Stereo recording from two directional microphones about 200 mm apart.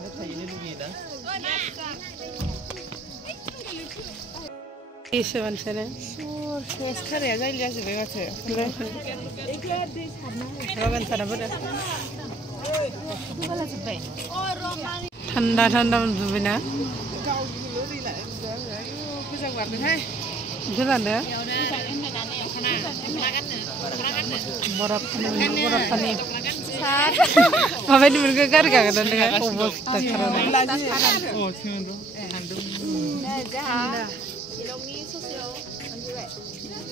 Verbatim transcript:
खाराया जायला जाजोब्बाय माथो थान्दा थान्दा मोनजोब्बायना गोजांदो बरफ बरफ पानी माबायदि मोनखो गारि गाखोना नोङो अबस्था खालामो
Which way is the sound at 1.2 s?
35° right (ahead or behind).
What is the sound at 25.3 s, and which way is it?
Speech, 55° left (ahead or behind).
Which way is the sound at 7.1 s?
50° left (ahead or behind).